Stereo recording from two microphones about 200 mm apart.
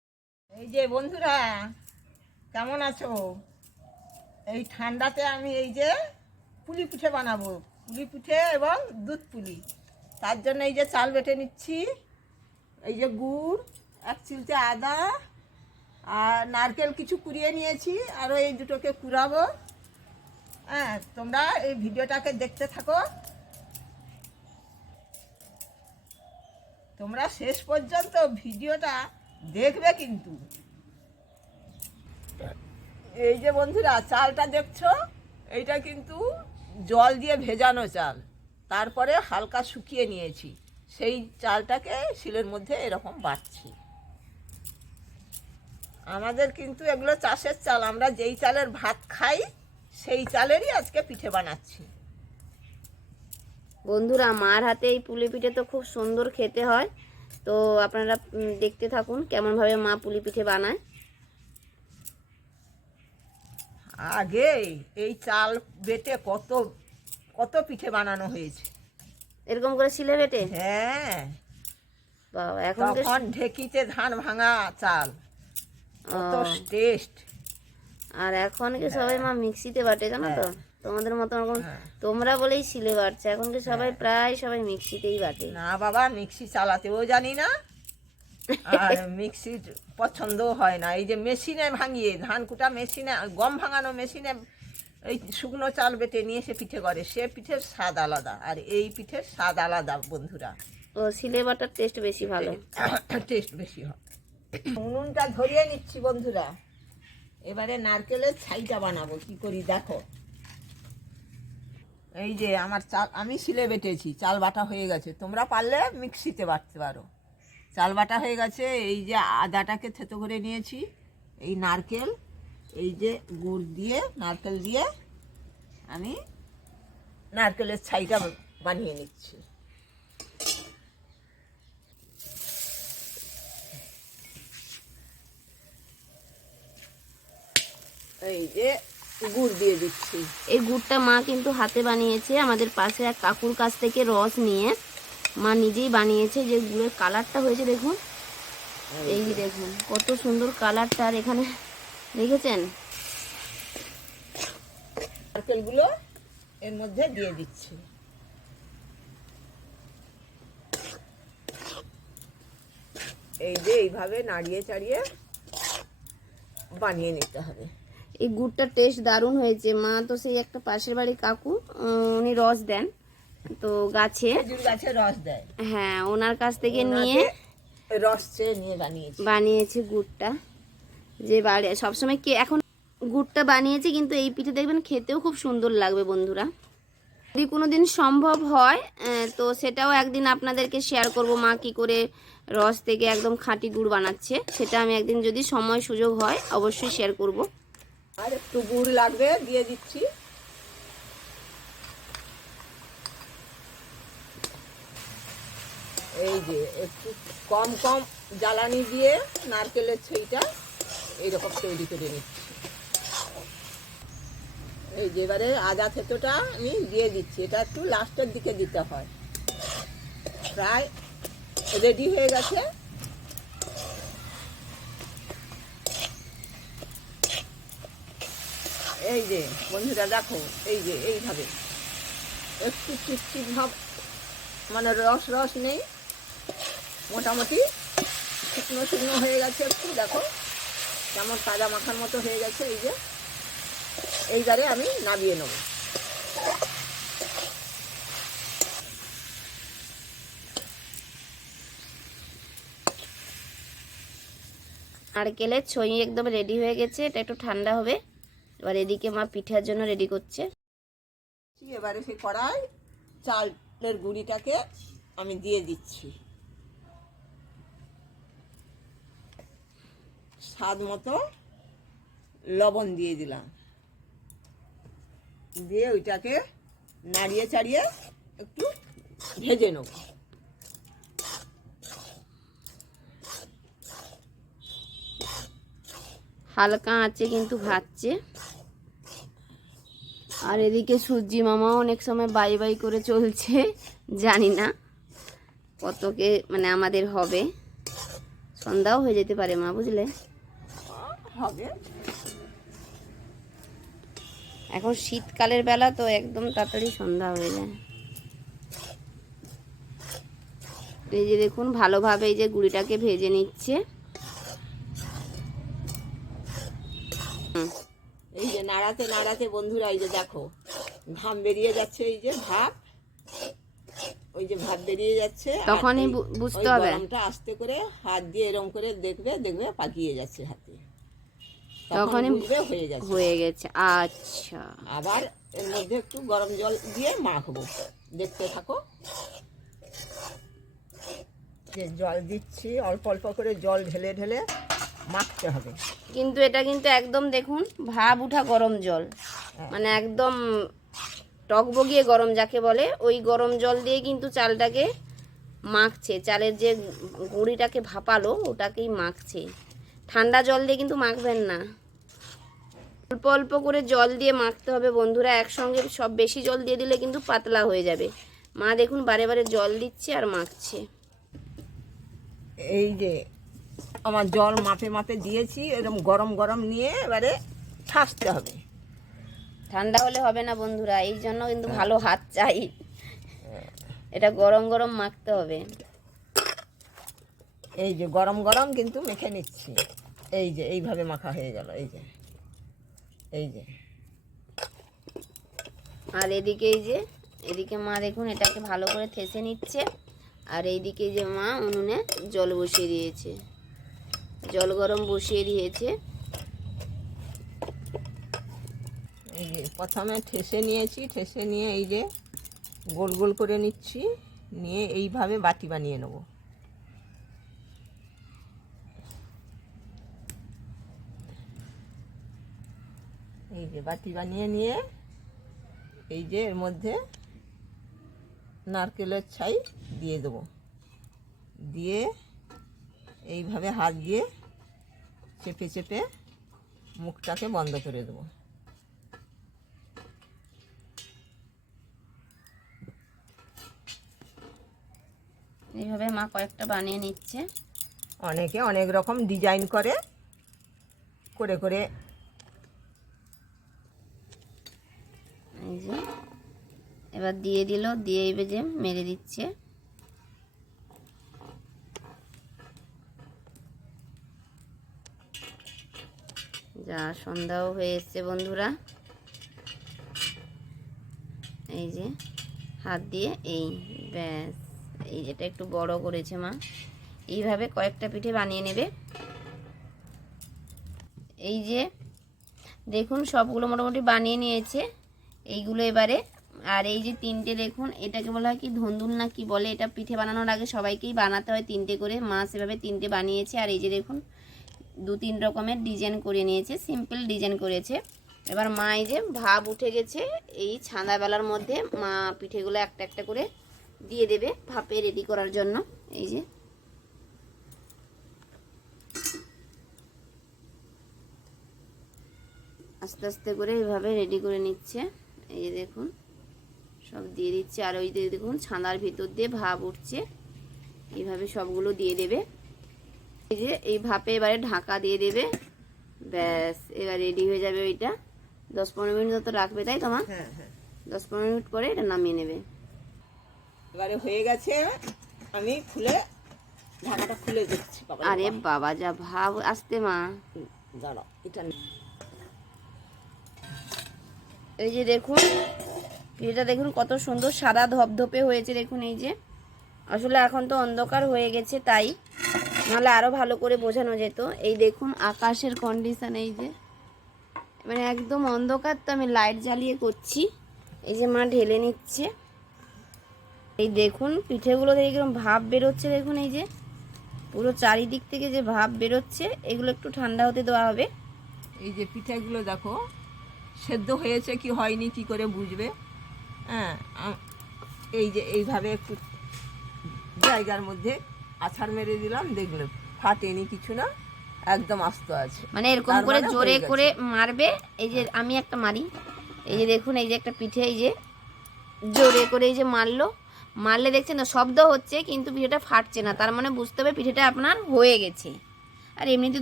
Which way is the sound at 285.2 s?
Centre (ahead or behind).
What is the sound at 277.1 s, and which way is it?
A man's voice, 35° left (ahead or behind).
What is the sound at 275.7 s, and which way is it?
Speech, 50° left (ahead or behind).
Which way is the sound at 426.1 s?
25° right (ahead or behind).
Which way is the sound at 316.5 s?
Centre (ahead or behind).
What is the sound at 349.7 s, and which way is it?
Speech, centre (ahead or behind).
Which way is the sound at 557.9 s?
Centre (ahead or behind).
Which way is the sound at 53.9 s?
15° left (ahead or behind).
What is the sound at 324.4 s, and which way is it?
Speech, 30° left (ahead or behind).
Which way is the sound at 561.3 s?
Centre (ahead or behind).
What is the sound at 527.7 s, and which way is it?
Speech, 10° left (ahead or behind).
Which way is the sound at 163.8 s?
15° left (ahead or behind).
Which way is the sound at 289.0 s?
Centre (ahead or behind).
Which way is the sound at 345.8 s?
Centre (ahead or behind).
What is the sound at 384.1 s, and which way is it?
Speech, 5° left (ahead or behind).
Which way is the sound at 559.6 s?
30° left (ahead or behind).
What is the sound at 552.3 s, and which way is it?
Dishes, 50° right (ahead or behind).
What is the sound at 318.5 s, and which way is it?
Speech, 30° left (ahead or behind).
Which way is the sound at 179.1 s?
Centre (ahead or behind).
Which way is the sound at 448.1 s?
15° right (ahead or behind).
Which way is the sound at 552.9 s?
10° right (ahead or behind).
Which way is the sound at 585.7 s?
Centre (ahead or behind).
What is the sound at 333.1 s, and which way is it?
Speech, 5° right (ahead or behind).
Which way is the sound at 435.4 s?
25° right (ahead or behind).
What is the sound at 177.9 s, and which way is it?
A woman's voice, 15° left (ahead or behind).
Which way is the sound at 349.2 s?
Centre (ahead or behind).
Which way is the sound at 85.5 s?
Centre (ahead or behind).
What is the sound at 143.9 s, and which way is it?
A woman's voice, 5° left (ahead or behind).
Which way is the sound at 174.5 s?
50° left (ahead or behind).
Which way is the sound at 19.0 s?
Centre (ahead or behind).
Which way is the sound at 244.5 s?
15° left (ahead or behind).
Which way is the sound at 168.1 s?
10° left (ahead or behind).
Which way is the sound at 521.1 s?
Centre (ahead or behind).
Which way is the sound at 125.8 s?
5° right (ahead or behind).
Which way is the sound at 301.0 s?
15° left (ahead or behind).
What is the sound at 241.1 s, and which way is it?
Speech, 15° left (ahead or behind).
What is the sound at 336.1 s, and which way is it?
Speech, 30° left (ahead or behind).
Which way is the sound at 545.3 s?
35° left (ahead or behind).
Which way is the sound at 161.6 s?
Centre (ahead or behind).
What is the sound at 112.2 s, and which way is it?
A woman's voice, 10° left (ahead or behind).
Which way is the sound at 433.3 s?
25° right (ahead or behind).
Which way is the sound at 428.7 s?
20° right (ahead or behind).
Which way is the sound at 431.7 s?
25° right (ahead or behind).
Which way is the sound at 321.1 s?
30° left (ahead or behind).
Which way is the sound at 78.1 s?
10° left (ahead or behind).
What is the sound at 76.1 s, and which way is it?
A woman's voice, 10° left (ahead or behind).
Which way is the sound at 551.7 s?
10° right (ahead or behind).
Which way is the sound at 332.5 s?
30° left (ahead or behind).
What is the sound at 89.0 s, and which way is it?
Speech, 5° right (ahead or behind).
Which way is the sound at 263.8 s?
30° left (ahead or behind).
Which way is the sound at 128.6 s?
20° left (ahead or behind).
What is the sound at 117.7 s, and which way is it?
Speech, centre (ahead or behind).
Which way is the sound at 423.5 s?
15° right (ahead or behind).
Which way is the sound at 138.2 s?
15° left (ahead or behind).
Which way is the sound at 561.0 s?
15° left (ahead or behind).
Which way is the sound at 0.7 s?
Centre (ahead or behind).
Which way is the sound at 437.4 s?
25° right (ahead or behind).